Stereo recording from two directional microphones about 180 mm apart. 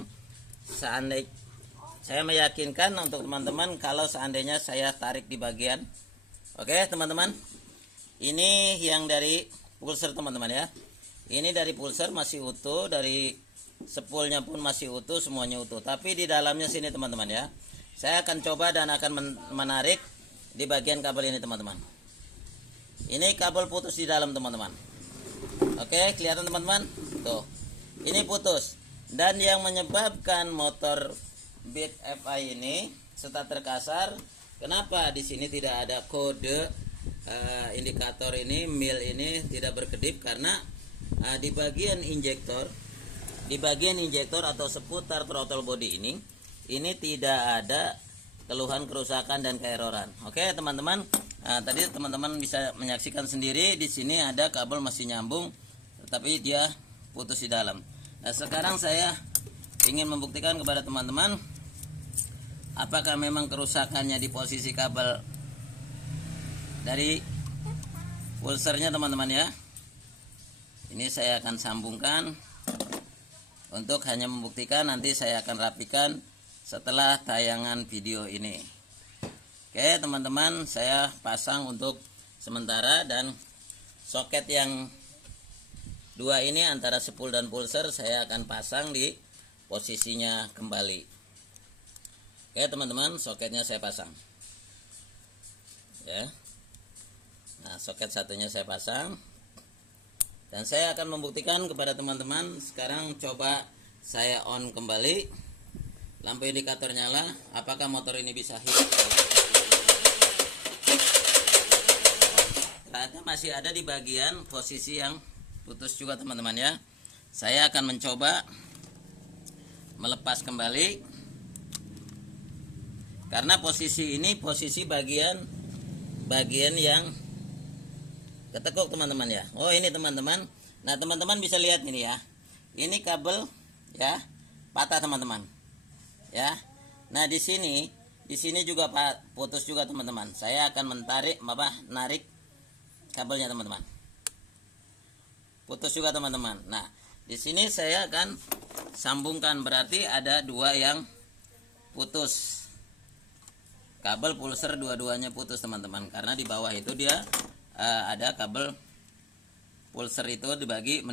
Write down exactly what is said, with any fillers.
seandainya saya meyakinkan untuk teman-teman kalau seandainya saya tarik di bagian. Oke teman-teman, ini yang dari pulser teman-teman ya. Ini dari pulser masih utuh, dari spoolnya pun masih utuh, semuanya utuh. Tapi di dalamnya sini teman-teman ya, saya akan coba dan akan menarik di bagian kabel ini teman-teman. Ini kabel putus di dalam teman-teman. Oke, kelihatan teman-teman? Tuh, ini putus. Dan yang menyebabkan motor Beat F I ini starter kasar, kenapa di sini tidak ada kode uh, indikator ini, mil ini tidak berkedip? Karena uh, di bagian injektor, di bagian injektor atau seputar throttle body ini, ini tidak ada keluhan kerusakan dan keeroran. Oke teman-teman, uh, tadi teman-teman bisa menyaksikan sendiri di sini ada kabel masih nyambung, tetapi dia putus di dalam. Nah sekarang saya ingin membuktikan kepada teman-teman apakah memang kerusakannya di posisi kabel dari pulsernya teman-teman ya. Ini saya akan sambungkan untuk hanya membuktikan, nanti saya akan rapikan setelah tayangan video ini. Oke teman-teman, saya pasang untuk sementara, dan soket yang dua ini antara spool dan pulser saya akan pasang di posisinya kembali. Oke teman-teman, soketnya saya pasang ya. Nah soket satunya saya pasang, dan saya akan membuktikan kepada teman-teman. Sekarang coba saya on kembali, lampu indikator nyala, apakah motor ini bisa hit. Ternyata masih ada di bagian posisi yang putus juga teman-teman ya. Saya akan mencoba melepas kembali, karena posisi ini posisi bagian bagian yang ketekuk teman-teman ya. Oh ini teman-teman. Nah teman-teman bisa lihat ini ya. Ini kabel ya patah teman-teman. Ya. Nah di sini di sini juga putus juga teman-teman. Saya akan mentarik apa narik kabelnya teman-teman. Putus juga teman-teman. Nah di sini saya akan sambungkan, berarti ada dua yang putus. Kabel pulser dua-duanya putus teman-teman, karena di bawah itu dia uh, ada kabel pulser itu dibagi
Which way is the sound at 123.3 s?
10° right (ahead or behind).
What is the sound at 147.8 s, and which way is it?
A man's voice, 5° right (ahead or behind).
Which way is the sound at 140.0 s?
30° right (ahead or behind).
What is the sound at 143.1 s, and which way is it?
A man's voice, 25° right (ahead or behind).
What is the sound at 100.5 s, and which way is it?
A man's voice, 20° right (ahead or behind).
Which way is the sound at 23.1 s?
20° right (ahead or behind).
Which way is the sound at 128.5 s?
55° right (ahead or behind).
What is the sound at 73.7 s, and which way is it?
Speech, 15° right (ahead or behind).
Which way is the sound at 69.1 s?
15° right (ahead or behind).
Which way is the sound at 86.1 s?
20° right (ahead or behind).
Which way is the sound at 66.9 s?
20° right (ahead or behind).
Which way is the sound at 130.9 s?
35° right (ahead or behind).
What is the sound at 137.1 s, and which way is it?
A man's voice, 30° right (ahead or behind).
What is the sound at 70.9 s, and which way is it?
Speech, 15° right (ahead or behind).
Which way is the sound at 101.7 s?
45° right (ahead or behind).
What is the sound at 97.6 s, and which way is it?
A man's voice, 20° right (ahead or behind).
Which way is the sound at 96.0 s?
25° right (ahead or behind).